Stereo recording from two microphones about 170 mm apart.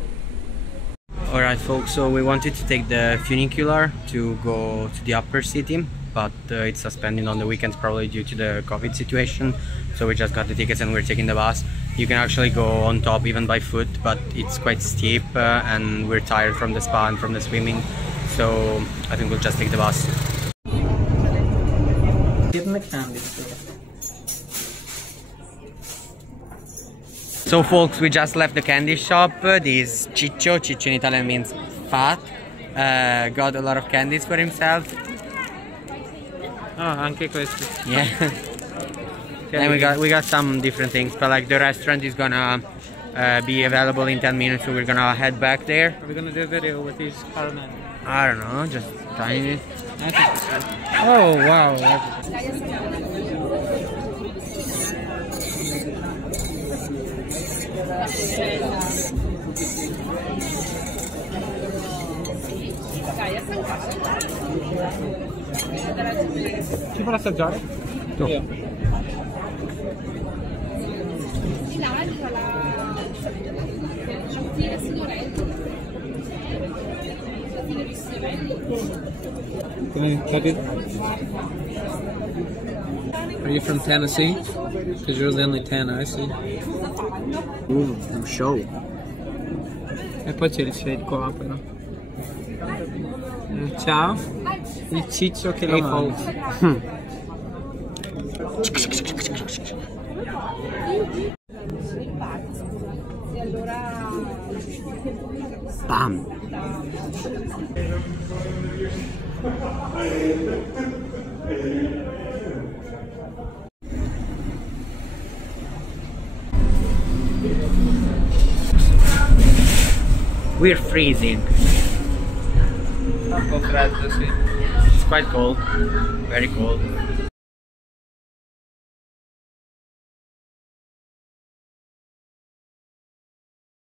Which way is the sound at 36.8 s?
5° right (ahead or behind).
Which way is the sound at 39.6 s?
20° right (ahead or behind).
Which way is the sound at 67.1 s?
Centre (ahead or behind).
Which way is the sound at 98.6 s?
5° right (ahead or behind).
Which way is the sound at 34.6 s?
15° right (ahead or behind).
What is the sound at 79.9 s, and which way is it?
Speech, 40° right (ahead or behind).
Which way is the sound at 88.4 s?
Centre (ahead or behind).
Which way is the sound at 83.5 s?
25° right (ahead or behind).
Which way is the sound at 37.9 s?
25° right (ahead or behind).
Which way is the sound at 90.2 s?
Centre (ahead or behind).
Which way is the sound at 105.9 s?
10° right (ahead or behind).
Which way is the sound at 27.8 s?
5° right (ahead or behind).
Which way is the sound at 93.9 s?
5° right (ahead or behind).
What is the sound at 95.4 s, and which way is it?
Speech, centre (ahead or behind).